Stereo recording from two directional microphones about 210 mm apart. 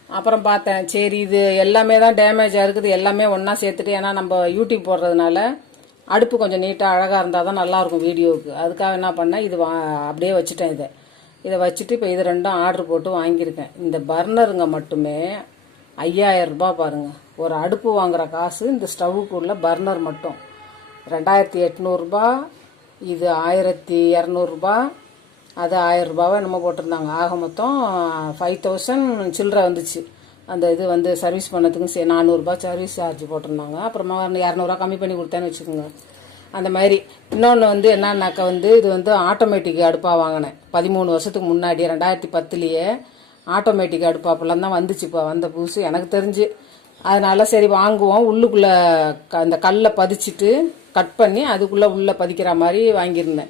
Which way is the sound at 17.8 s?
20° left (ahead or behind).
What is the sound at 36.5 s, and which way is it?
Speech, 20° left (ahead or behind).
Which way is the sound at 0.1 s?
25° left (ahead or behind).